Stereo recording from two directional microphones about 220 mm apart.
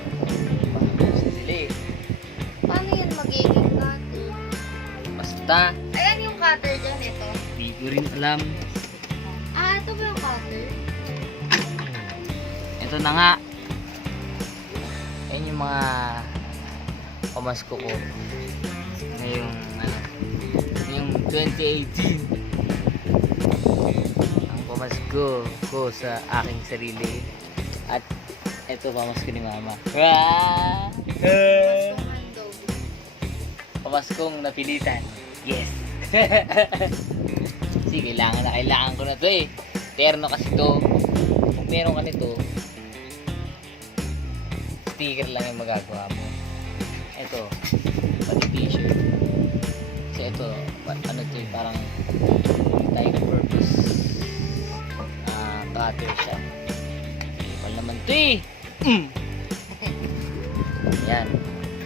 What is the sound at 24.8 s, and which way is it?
Speech, 10° right (ahead or behind).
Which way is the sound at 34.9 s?
45° left (ahead or behind).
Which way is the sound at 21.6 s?
15° left (ahead or behind).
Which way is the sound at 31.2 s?
40° left (ahead or behind).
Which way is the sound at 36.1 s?
20° left (ahead or behind).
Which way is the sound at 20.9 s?
15° left (ahead or behind).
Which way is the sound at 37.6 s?
Centre (ahead or behind).